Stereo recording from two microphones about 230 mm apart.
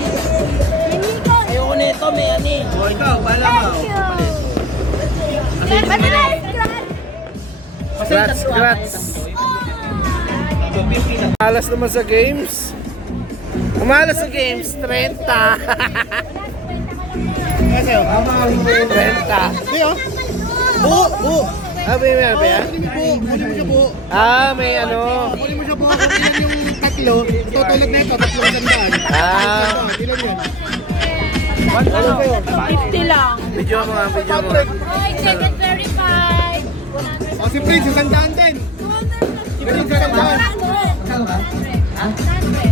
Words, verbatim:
Ayoko nito, may ani. O, ikaw, bala mo. Vanilla scratch. Scratch, scratch. Malas naman sa games. Malas sa games, thirty. Kasi o? thirty. Hindi o? Buo, buo. Ah, may meron ba yan? Buo, muli mo siya buo. Ah, may ano? Muli mo siya buo. Kung ilan yung tatlo, tutulad na ito, tatlo ang gandaan. Ah. Ilan yan? fifty lang. Video mo nga, video mo. Okay, second verified. O, si Prince, sandaan din. Si Prince, sandaan.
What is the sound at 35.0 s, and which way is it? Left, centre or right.
Music, left.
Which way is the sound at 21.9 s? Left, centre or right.
Centre.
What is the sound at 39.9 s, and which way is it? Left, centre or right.
Speech, left.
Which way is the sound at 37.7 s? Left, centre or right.
Left.